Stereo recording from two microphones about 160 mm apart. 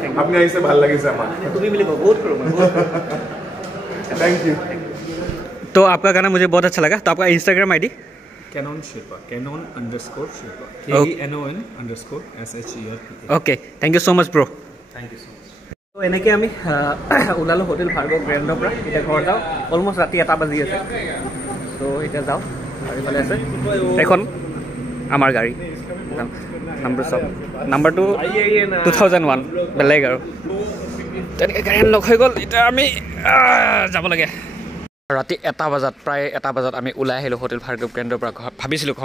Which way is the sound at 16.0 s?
20° left (ahead or behind).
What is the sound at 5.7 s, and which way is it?
A man's voice, 15° left (ahead or behind).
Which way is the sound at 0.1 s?
Centre (ahead or behind).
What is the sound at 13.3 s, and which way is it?
A man's voice, 15° left (ahead or behind).